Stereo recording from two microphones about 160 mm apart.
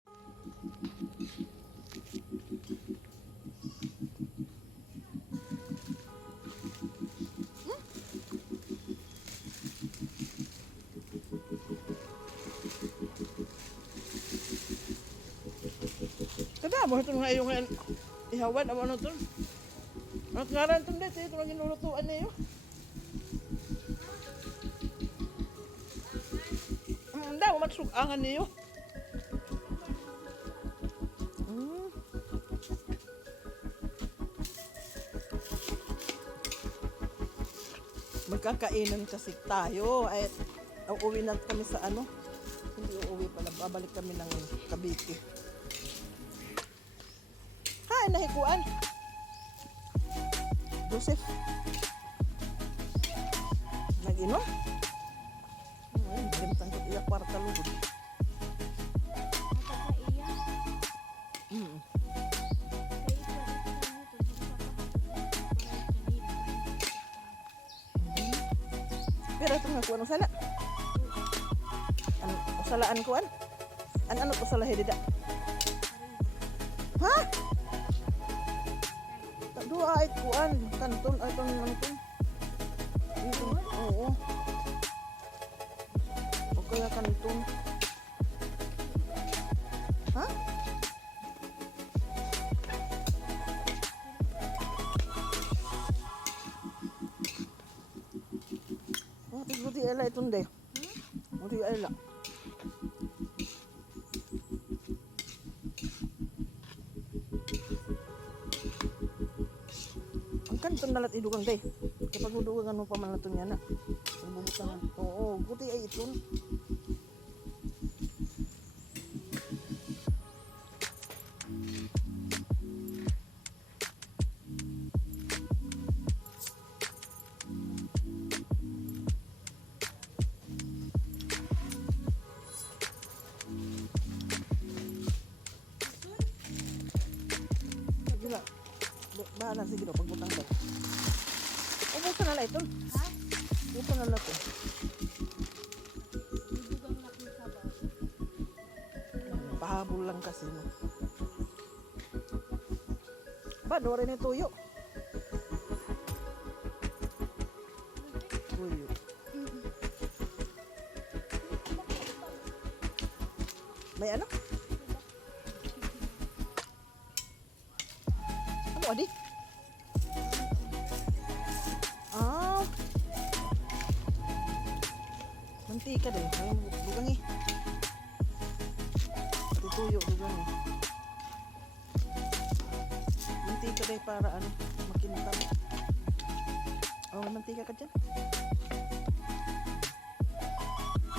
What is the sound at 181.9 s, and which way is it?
Music, centre (ahead or behind).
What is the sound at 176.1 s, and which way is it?
Music, centre (ahead or behind).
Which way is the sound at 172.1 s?
15° right (ahead or behind).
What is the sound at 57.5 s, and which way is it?
Music, centre (ahead or behind).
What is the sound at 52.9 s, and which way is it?
Music, centre (ahead or behind).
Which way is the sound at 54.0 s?
15° right (ahead or behind).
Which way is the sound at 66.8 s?
Centre (ahead or behind).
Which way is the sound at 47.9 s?
20° right (ahead or behind).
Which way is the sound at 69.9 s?
10° right (ahead or behind).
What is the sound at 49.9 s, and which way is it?
Music, centre (ahead or behind).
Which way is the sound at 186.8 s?
Centre (ahead or behind).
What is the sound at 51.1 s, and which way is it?
Speech, 20° right (ahead or behind).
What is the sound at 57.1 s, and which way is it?
Music, 10° right (ahead or behind).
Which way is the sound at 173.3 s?
Centre (ahead or behind).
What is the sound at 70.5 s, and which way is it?
Music, centre (ahead or behind).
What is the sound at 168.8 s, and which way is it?
Music, 5° left (ahead or behind).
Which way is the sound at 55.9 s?
Centre (ahead or behind).